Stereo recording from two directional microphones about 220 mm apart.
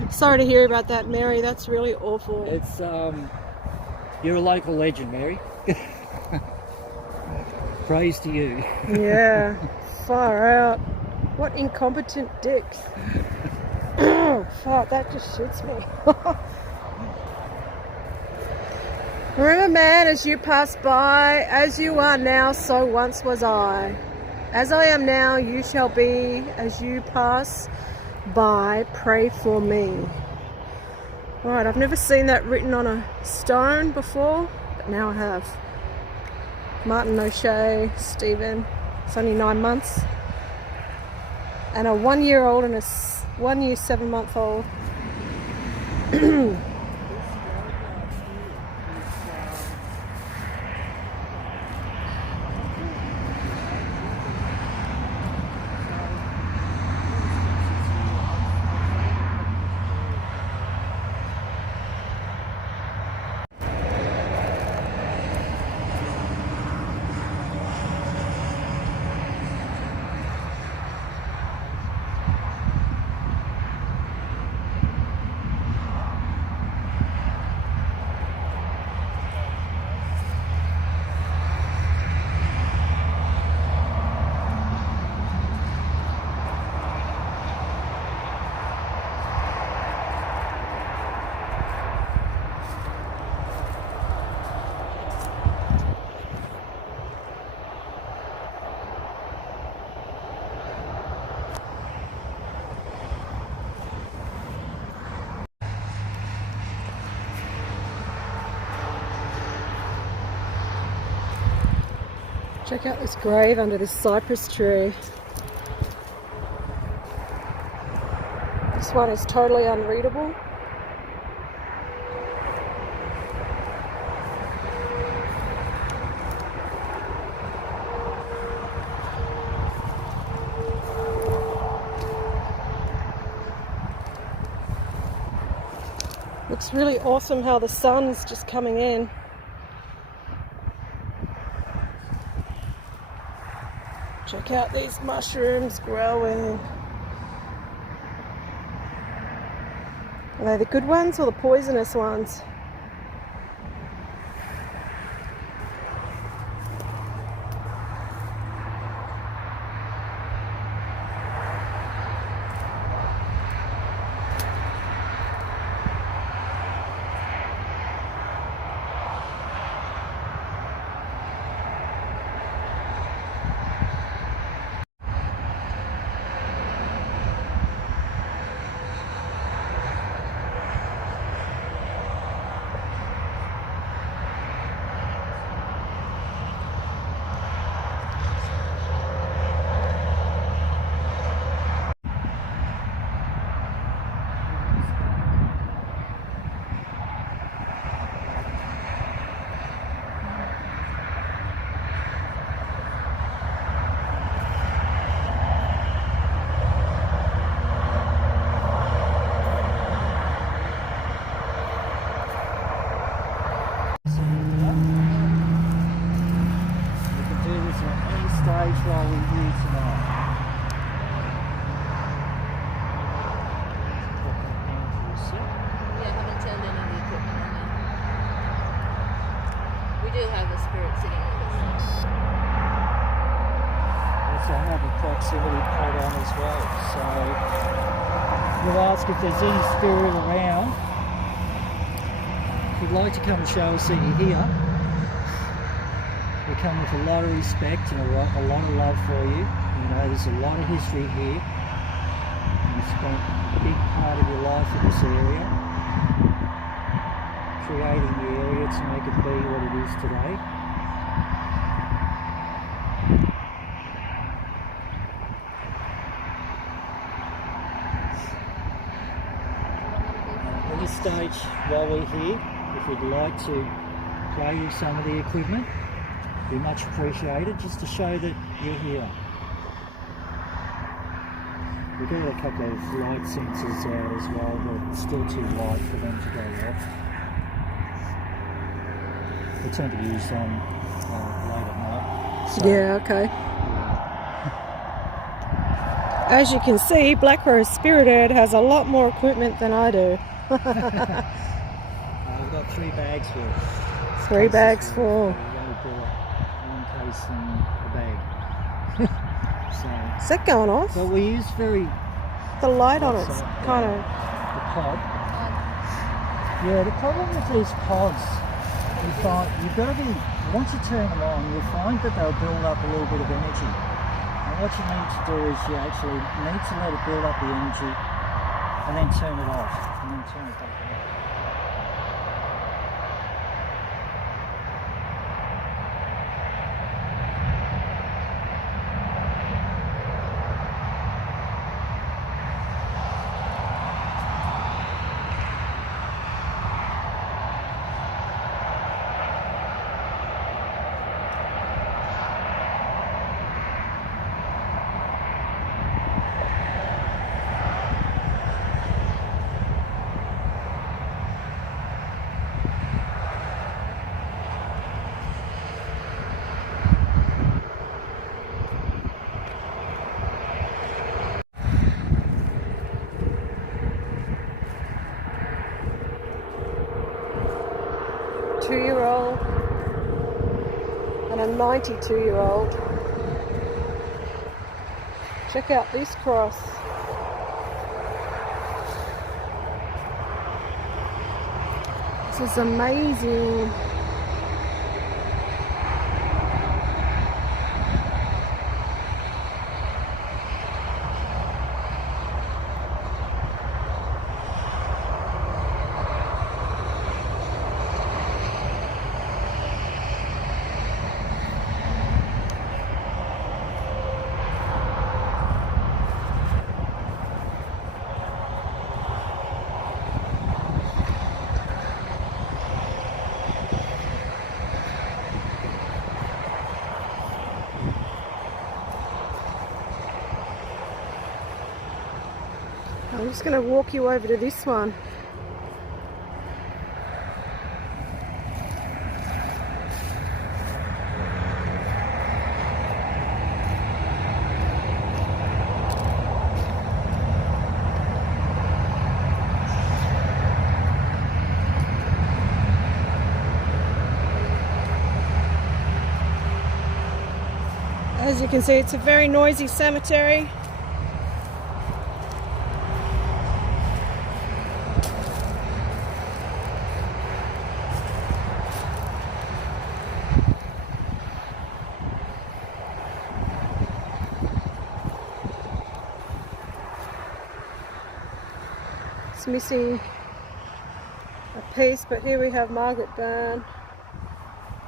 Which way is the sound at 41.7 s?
15° right (ahead or behind).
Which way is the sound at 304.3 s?
15° right (ahead or behind).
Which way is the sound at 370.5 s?
40° right (ahead or behind).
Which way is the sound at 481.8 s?
20° right (ahead or behind).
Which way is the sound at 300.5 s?
15° right (ahead or behind).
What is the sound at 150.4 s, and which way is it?
Speech, 15° right (ahead or behind).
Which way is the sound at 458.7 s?
25° right (ahead or behind).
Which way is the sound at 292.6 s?
15° right (ahead or behind).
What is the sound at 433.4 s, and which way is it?
Speech, 15° right (ahead or behind).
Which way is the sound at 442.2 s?
50° right (ahead or behind).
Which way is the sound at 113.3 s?
20° right (ahead or behind).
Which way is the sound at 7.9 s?
45° left (ahead or behind).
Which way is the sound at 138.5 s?
25° right (ahead or behind).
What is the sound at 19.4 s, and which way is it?
Speech, 15° right (ahead or behind).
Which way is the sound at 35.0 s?
15° right (ahead or behind).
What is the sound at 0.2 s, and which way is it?
Speech, 25° right (ahead or behind).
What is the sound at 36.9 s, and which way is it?
Speech, 15° right (ahead or behind).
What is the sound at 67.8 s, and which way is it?
Vehicle, 40° right (ahead or behind).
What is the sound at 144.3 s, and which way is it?
Speech, 25° right (ahead or behind).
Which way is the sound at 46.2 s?
15° right (ahead or behind).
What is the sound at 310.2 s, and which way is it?
Speech, 15° right (ahead or behind).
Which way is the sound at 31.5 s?
15° right (ahead or behind).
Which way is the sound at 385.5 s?
20° right (ahead or behind).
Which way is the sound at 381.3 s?
15° right (ahead or behind).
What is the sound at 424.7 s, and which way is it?
Vehicle, 50° right (ahead or behind).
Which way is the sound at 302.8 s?
40° left (ahead or behind).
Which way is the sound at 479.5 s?
15° right (ahead or behind).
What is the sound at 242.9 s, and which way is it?
Speech, 45° left (ahead or behind).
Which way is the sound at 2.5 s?
30° left (ahead or behind).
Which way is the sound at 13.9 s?
20° right (ahead or behind).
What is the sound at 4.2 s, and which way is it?
Speech, 40° left (ahead or behind).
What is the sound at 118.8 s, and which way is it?
Speech, 15° right (ahead or behind).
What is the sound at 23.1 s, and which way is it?
Speech, 15° right (ahead or behind).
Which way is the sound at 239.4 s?
15° left (ahead or behind).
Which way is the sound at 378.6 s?
15° right (ahead or behind).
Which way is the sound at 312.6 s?
15° right (ahead or behind).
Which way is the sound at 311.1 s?
45° left (ahead or behind).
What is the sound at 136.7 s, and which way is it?
Speech, 20° right (ahead or behind).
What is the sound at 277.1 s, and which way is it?
Speech, 40° left (ahead or behind).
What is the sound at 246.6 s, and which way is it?
Speech, 40° left (ahead or behind).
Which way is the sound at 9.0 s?
15° right (ahead or behind).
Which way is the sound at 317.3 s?
20° left (ahead or behind).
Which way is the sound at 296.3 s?
25° right (ahead or behind).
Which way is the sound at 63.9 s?
50° right (ahead or behind).